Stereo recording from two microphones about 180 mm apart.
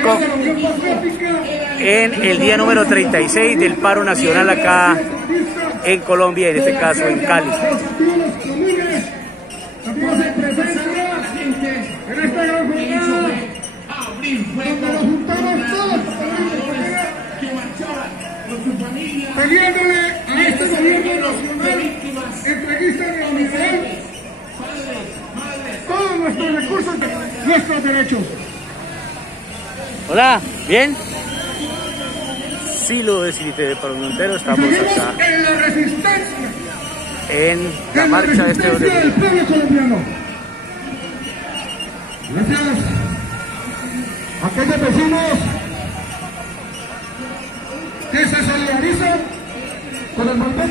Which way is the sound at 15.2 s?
25° right (ahead or behind).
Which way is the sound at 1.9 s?
5° left (ahead or behind).